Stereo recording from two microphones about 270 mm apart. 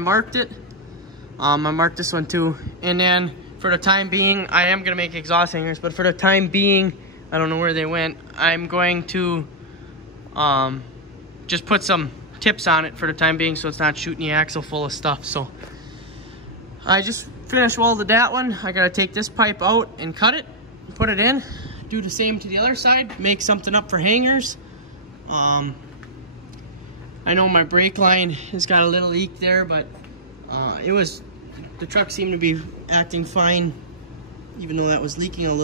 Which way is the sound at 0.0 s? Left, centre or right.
Centre.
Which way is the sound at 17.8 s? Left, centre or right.
Centre.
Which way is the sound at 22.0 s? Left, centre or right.
Right.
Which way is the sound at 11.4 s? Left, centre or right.
Centre.